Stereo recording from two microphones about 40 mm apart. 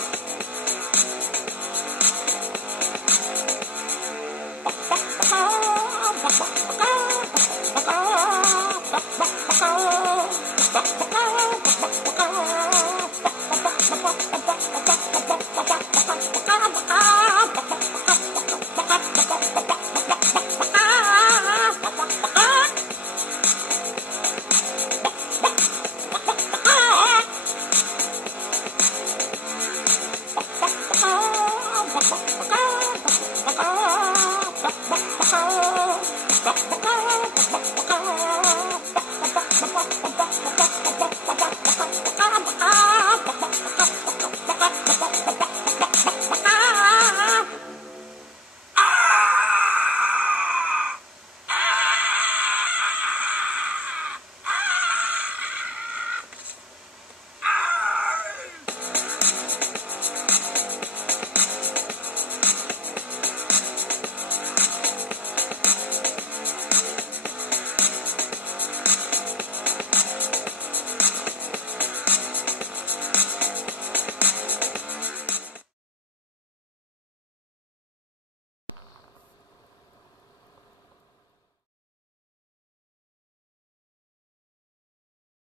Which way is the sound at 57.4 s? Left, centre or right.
Right.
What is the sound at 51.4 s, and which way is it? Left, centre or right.
Music, right.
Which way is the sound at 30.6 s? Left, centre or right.
Right.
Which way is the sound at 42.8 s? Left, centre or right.
Right.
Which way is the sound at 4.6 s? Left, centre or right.
Right.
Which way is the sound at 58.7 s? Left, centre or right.
Right.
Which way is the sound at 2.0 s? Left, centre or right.
Right.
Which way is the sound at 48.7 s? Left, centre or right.
Right.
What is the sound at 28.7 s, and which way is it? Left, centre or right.
Music, right.